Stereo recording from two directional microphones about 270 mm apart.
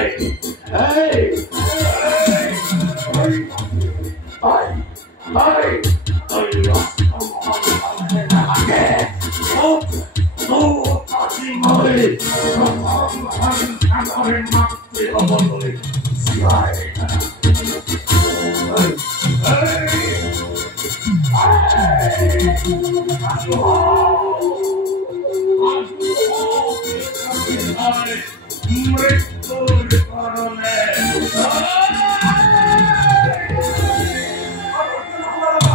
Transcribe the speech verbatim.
Hey!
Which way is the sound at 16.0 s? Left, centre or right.
Left.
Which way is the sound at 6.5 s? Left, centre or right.
Left.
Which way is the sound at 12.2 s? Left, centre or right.
Left.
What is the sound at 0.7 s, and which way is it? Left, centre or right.
Music, left.